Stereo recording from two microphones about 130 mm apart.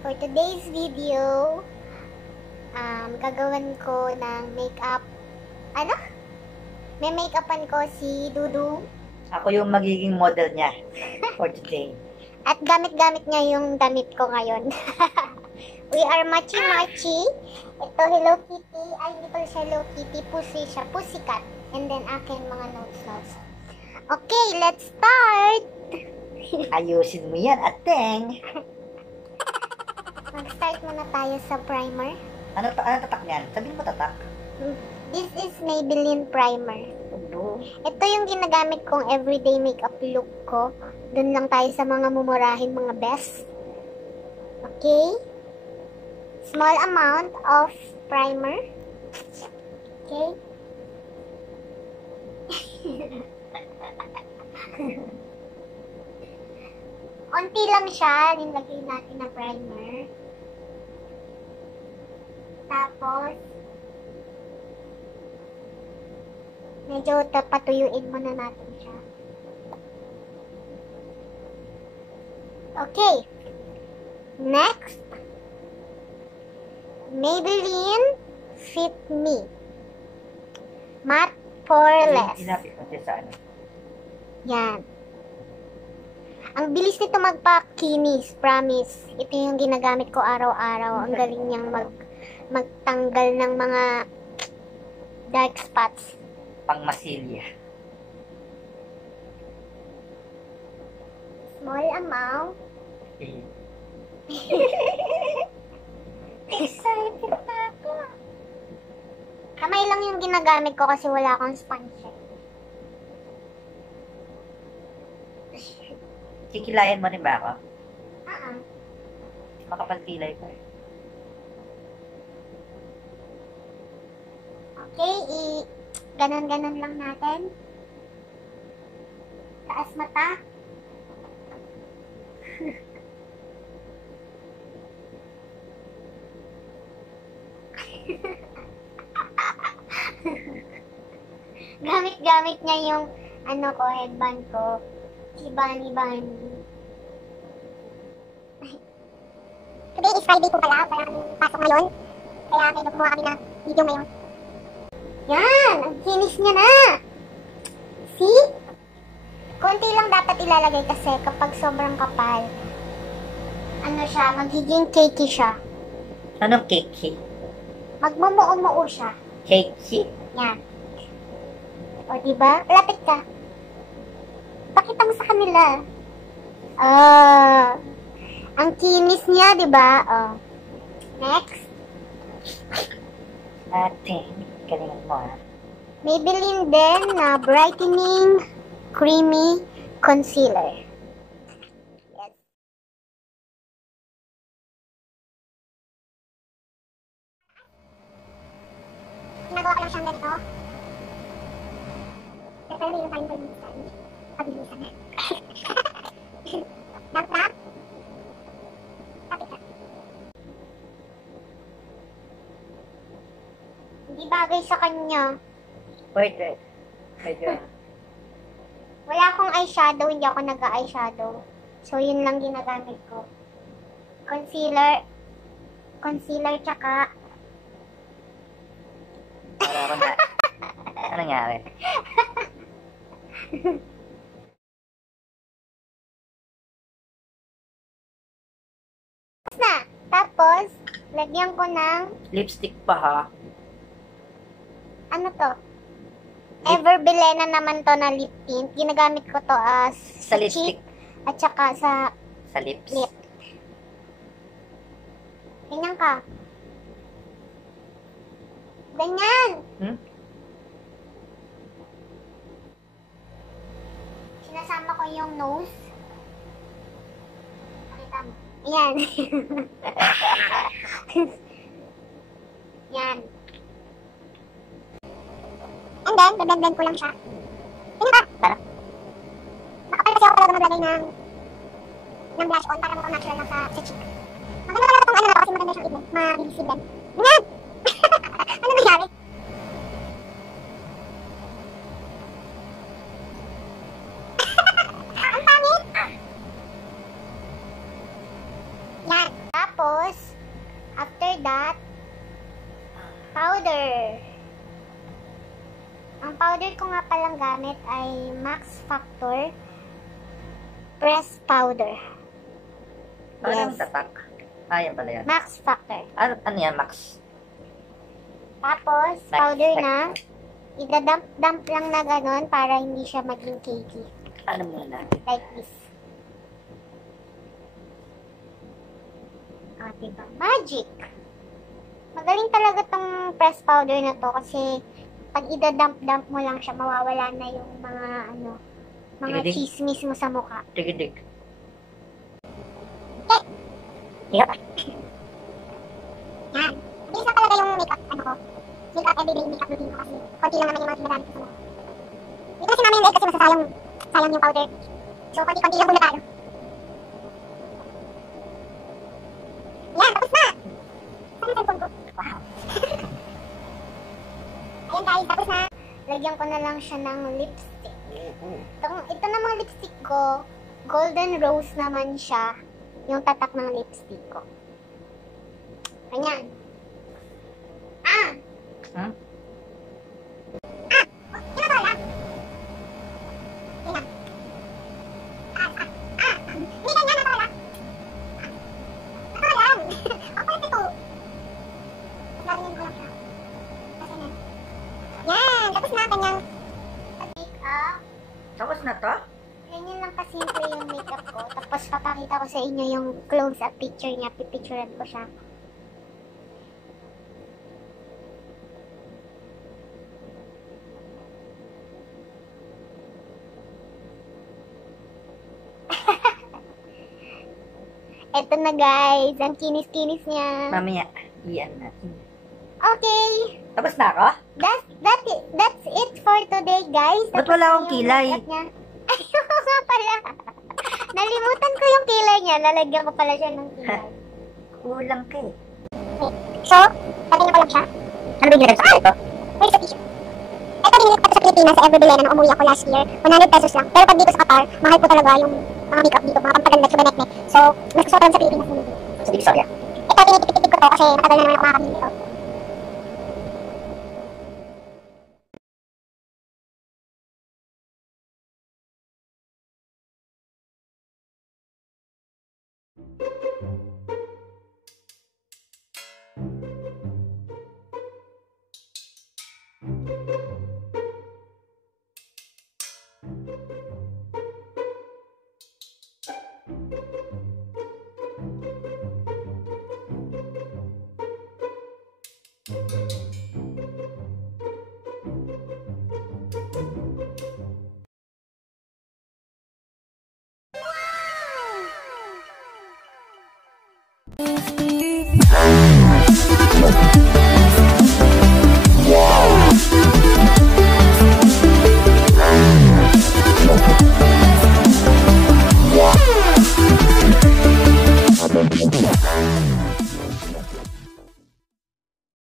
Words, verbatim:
For today's video, um, gagawan ko ng makeup. Ano? May make-upan ko si Dudong. Ako yung magiging model niya for today. At gamit-gamit niya yung damit ko ngayon. We are matchy-matchy. Ito, Hello Kitty. Ay, hindi pala siya Hello Kitty. Pussy siya. Pussycat. And then, akin mga notes-notes. Okay, let's start! Ayusin mo yan, ateng! Mag-start muna tayo sa primer. Ano, ano tatak niyan? Sabihin mo tatak. This is Maybelline primer. Oh. Ito yung ginagamit kong everyday makeup look ko. Doon lang tayo sa mga mumurahin, mga best. Okay. Small amount of primer. Okay. Unti lang siya. Nilagay natin na primer. Tapos, medyo patuyuin muna natin siya. Okay. Next, Maybelline Fit Me Matte Poreless. Yan. Ang bilis nito magpakinis, promise. Ito yung ginagamit ko araw-araw. Ang galing niyang mag magtanggal ng mga dark spots. Pangmasilya. Small amount. Excited na ako. Kamay lang yung ginagamit ko kasi wala akong sponge. Kikilayan mo rin ba ako? Uh-uh. Makapagkilay ko eh. Okay, i ganon-ganon lang natin. Taas mata. Gamit-gamit niya yung ano ko, headband ko. Si Bunny-Bunny. Today is Friday po pala. Parang pasok ngayon. Kaya kayo kumuha kami na video ngayon. Yan! Ang kinis niya na! See? Konti lang dapat ilalagay kasi kapag sobrang kapal, ano siya, magiging cakey siya. Anong cakey? Magmumuo-muo siya. Cakey? Yan. O diba? Lapit ka. Pakita mo sa kanila. Ah, ang kinis niya, diba? Oh. Next. Ate, galingan mo ha. Maybelline din na brightening creamy concealer. Yes. Nagawa ko lang siyang ganito. Pero hindi yung time ko yung sponge. Pabilisan na. Dap, dap. Tapit ka. Hindi bagay sa kanya. Wait, wait. Medyo. Wala akong eyeshadow. Hindi ako nag-eyeshadow. So, yun lang ginagamit ko. Concealer. Concealer tsaka. Wala ako na. Ano nangyari? Na. Tapos, lagyan ko ng lipstick pa ha. Ano to? Everbelena naman to na lip tint. Ginagamit ko to as sa lipstick at saka sa sa lips. Lip. Ganyan ka. Ganyan. Hmm? Sinasama ko yung nose. Pakita mo. Ayan. Yan. And then, blend-blend ko lang siya. Pinaka. Para? Makapal kasi ako talaga maglagay ng ng blush on para mo natural lang sa, sa cheek. Maganda talaga itong ano na kasi maganda siyang i-blend. Mabilis i-blend. Ganyan! Ano nangyari? Ang pangit! Yan. Tapos, after that, powder. Ang powder ko nga palang gamit ay Max Factor Press Powder. Ano yes. Yung tatak? Ah, yan pala yan. Max Factor. Ano, ano yan, Max? Tapos, Max powder Max. Na idadump-dump lang na ganon para hindi siya maging cakey. Ano muna? Like this. Ah, diba? Magic! Magaling talaga tong press powder na to kasi pag idadump-dump mo lang siya, mawawala na yung mga ano, mga Tigidig. Chismis mo sa mukha. Tigidig. Okay. Yan. Bilis na talaga yung makeup, ano ko. Makeup everyday makeup routine ko kasi konti lang naman yung mga ginagamit ko sa mukha. Hindi kasi namin yung kasi masasayang sayang yung powder. So, konti-konti lang muna tayo. Yan, tapos na! Saan yung cellphone ko? Wow! Ayan guys, tapos na. Lagyan ko na lang siya ng lipstick. Itong, ito namang lipstick ko, golden rose naman siya. Yung tatak ng lipstick ko. Ganyan. Ah! Huh? Ah! Yun na ba lang? Yun lang. Ah! Ah! Ah! Hindi ganyan na ba lang? Ah! Ito lang! Ako na ito. Lagyan ko lang siya. Kasi na. Yan! Tapos na kanyang make-up. Tapos na to? Ganyan lang kasimple yung makeup ko. Tapos papakita ko sa inyo yung close-up picture niya. Pipicturean ko siya. Eto na guys. Ang kinis-kinis niya. Mamaya, iyan natin. Okay. Tapos na ako? That's, that it, that's it for today guys. Ba't wala akong kilay? Ayun nga pala. Nalimutan ko yung kilay niya. Lalagyan ko pala siya ng kilay. Kulang ka eh. So, lagyan ko lang siya. Ano bigyan sa ito? Where's the t-shirt? Ito binili ko sa Pilipinas sa Everbilena nung umuwi ako last year. one hundred pesos lang. Pero pag dito sa Qatar, mahal po talaga yung mga makeup dito. Mga pampaganda sa banek-nek. So, mas gusto ko lang sa Pilipinas nito. Sa Divisoria. Ito, tinitipid ko to kasi matagal na naman ako makakabili ito.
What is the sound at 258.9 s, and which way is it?
A child's voice, 15° left (ahead or behind).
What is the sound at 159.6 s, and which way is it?
A child's voice, 20° left (ahead or behind).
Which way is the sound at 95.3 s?
5° left (ahead or behind).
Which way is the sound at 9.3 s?
10° right (ahead or behind).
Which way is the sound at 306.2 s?
15° left (ahead or behind).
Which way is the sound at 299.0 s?
15° left (ahead or behind).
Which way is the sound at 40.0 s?
5° left (ahead or behind).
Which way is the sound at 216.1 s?
10° right (ahead or behind).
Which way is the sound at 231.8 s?
Centre (ahead or behind).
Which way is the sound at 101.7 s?
10° left (ahead or behind).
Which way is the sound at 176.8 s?
25° left (ahead or behind).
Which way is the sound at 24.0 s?
Centre (ahead or behind).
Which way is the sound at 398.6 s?
10° right (ahead or behind).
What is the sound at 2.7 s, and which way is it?
A child's voice, 10° left (ahead or behind).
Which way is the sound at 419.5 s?
35° right (ahead or behind).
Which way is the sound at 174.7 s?
20° left (ahead or behind).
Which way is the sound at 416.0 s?
10° left (ahead or behind).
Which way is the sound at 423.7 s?
15° right (ahead or behind).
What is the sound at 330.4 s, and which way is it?
A woman's voice, 10° left (ahead or behind).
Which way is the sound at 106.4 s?
10° right (ahead or behind).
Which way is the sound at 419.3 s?
10° left (ahead or behind).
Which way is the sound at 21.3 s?
15° left (ahead or behind).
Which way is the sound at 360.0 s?
5° left (ahead or behind).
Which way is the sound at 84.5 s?
10° left (ahead or behind).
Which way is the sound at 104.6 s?
10° right (ahead or behind).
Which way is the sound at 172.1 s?
15° left (ahead or behind).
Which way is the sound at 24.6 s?
10° left (ahead or behind).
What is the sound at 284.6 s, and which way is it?
Gargling, centre (ahead or behind).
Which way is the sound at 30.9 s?
15° left (ahead or behind).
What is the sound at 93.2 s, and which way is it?
Speech, 10° left (ahead or behind).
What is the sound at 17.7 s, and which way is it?
A child's voice, 15° left (ahead or behind).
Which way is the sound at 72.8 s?
10° left (ahead or behind).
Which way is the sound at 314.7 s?
5° right (ahead or behind).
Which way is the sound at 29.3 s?
Centre (ahead or behind).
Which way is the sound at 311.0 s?
15° left (ahead or behind).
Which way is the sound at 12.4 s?
15° left (ahead or behind).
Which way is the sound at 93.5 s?
5° left (ahead or behind).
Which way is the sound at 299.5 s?
5° left (ahead or behind).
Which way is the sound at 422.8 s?
15° left (ahead or behind).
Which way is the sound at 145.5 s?
5° left (ahead or behind).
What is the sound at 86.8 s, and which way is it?
A woman's voice, 10° left (ahead or behind).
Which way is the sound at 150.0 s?
5° left (ahead or behind).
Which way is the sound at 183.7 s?
5° right (ahead or behind).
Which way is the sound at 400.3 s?
Centre (ahead or behind).